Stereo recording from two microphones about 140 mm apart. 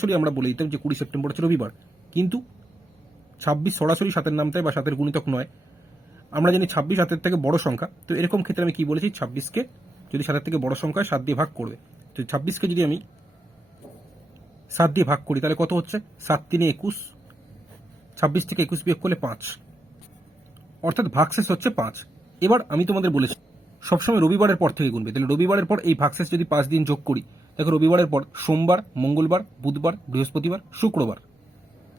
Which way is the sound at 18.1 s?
20° right (ahead or behind).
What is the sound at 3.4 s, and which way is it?
A man's voice, 20° right (ahead or behind).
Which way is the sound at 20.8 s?
20° right (ahead or behind).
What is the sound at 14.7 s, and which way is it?
A man's voice, 20° right (ahead or behind).